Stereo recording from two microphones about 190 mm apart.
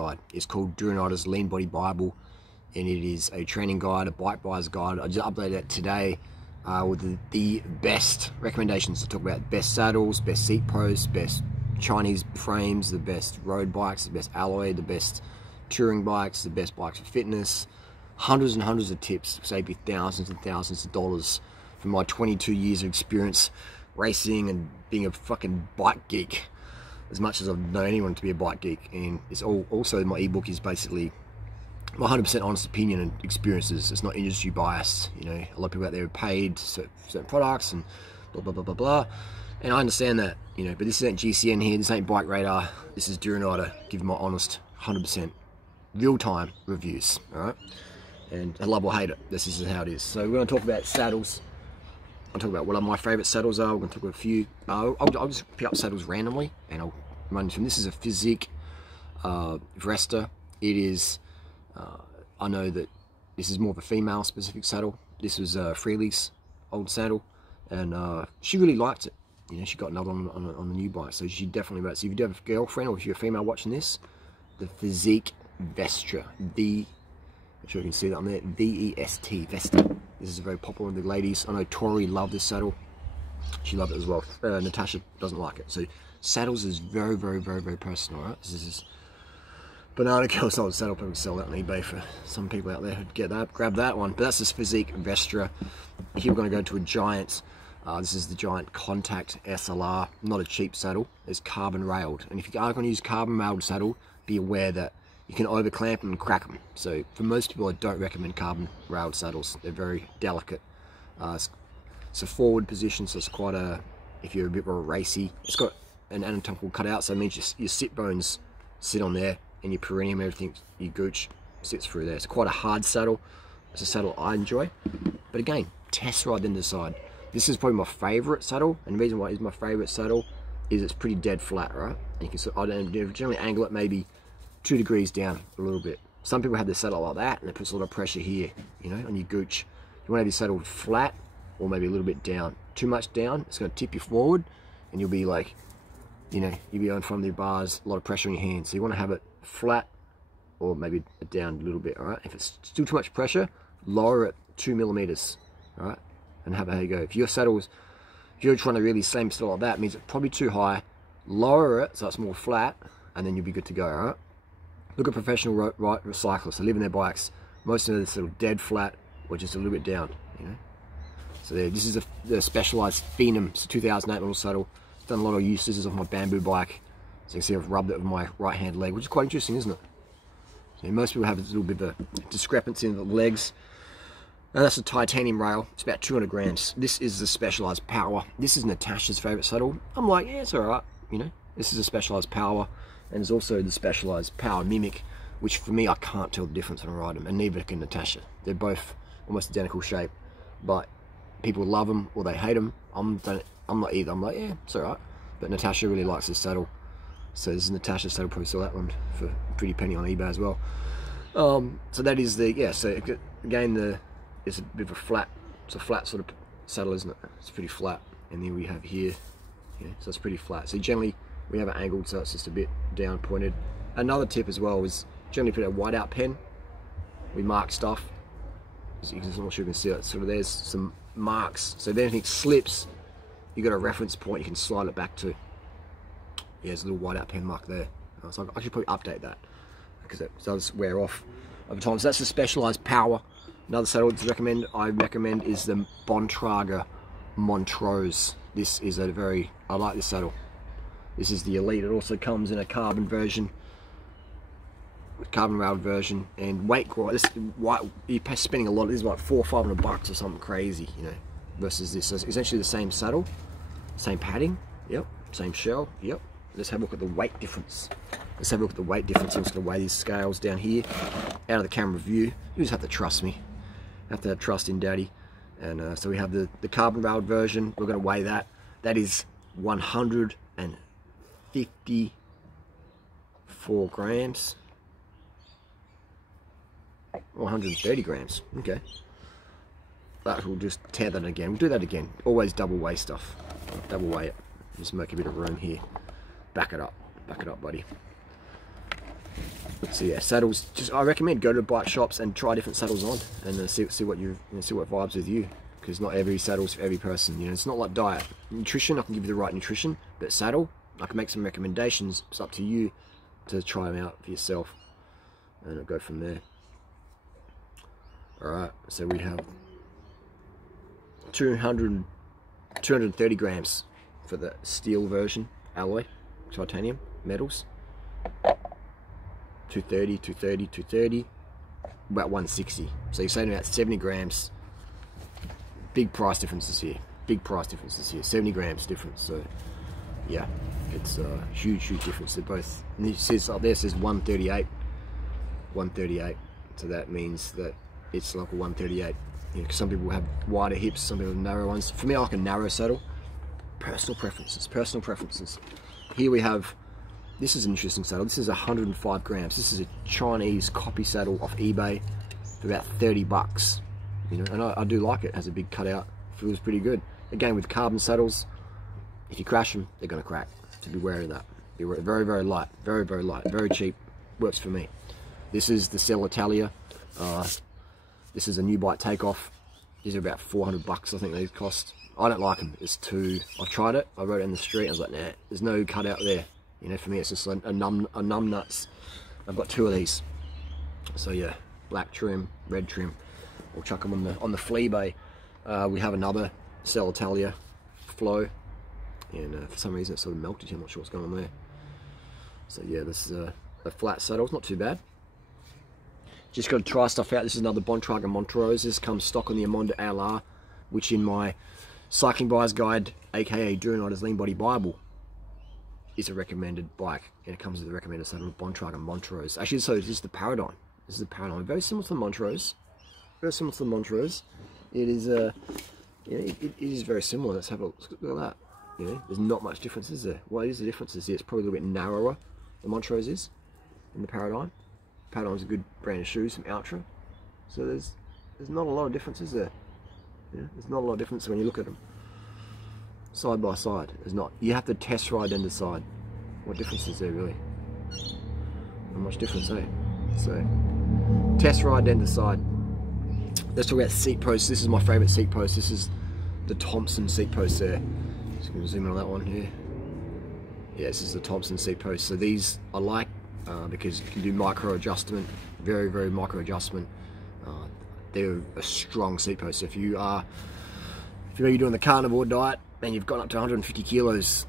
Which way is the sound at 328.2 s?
5° left (ahead or behind).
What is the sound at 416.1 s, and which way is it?
Speech, 5° right (ahead or behind).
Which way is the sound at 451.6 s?
5° right (ahead or behind).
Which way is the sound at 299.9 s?
5° right (ahead or behind).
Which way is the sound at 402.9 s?
5° right (ahead or behind).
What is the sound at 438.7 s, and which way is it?
Speech, 5° right (ahead or behind).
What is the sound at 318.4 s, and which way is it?
Speech, 5° right (ahead or behind).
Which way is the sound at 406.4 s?
Centre (ahead or behind).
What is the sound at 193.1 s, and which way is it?
A man's voice, 10° left (ahead or behind).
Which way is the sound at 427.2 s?
5° right (ahead or behind).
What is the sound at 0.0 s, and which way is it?
Speech, 5° right (ahead or behind).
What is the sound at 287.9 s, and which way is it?
Speech, 5° right (ahead or behind).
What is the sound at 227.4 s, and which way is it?
Speech, 5° right (ahead or behind).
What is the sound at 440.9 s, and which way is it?
Speech, 5° right (ahead or behind).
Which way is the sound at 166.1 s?
5° right (ahead or behind).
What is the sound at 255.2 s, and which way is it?
Speech, 10° right (ahead or behind).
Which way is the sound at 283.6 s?
5° right (ahead or behind).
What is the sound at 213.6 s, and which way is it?
Speech, 5° right (ahead or behind).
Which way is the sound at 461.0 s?
5° right (ahead or behind).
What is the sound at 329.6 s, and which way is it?
Speech, 5° right (ahead or behind).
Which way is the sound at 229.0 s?
10° right (ahead or behind).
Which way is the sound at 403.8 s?
5° right (ahead or behind).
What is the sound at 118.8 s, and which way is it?
Speech, centre (ahead or behind).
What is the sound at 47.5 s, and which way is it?
Speech, centre (ahead or behind).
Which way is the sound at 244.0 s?
15° left (ahead or behind).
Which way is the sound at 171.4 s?
5° right (ahead or behind).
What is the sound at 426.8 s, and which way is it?
Speech, 5° right (ahead or behind).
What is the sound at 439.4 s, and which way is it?
Speech, 10° left (ahead or behind).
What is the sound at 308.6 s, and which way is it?
Speech, 5° right (ahead or behind).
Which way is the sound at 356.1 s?
Centre (ahead or behind).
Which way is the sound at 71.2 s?
5° right (ahead or behind).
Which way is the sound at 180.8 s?
5° right (ahead or behind).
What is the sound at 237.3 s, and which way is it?
Speech, 10° right (ahead or behind).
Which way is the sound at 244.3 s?
5° right (ahead or behind).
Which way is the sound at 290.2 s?
5° right (ahead or behind).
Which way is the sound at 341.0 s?
10° right (ahead or behind).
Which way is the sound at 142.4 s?
5° right (ahead or behind).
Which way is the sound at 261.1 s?
Centre (ahead or behind).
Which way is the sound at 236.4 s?
5° right (ahead or behind).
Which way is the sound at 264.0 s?
5° right (ahead or behind).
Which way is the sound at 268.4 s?
Centre (ahead or behind).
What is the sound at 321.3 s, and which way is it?
Speech, 5° right (ahead or behind).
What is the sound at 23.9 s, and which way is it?
Speech, 5° right (ahead or behind).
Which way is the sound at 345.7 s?
Centre (ahead or behind).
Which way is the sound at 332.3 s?
5° right (ahead or behind).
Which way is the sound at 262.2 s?
5° right (ahead or behind).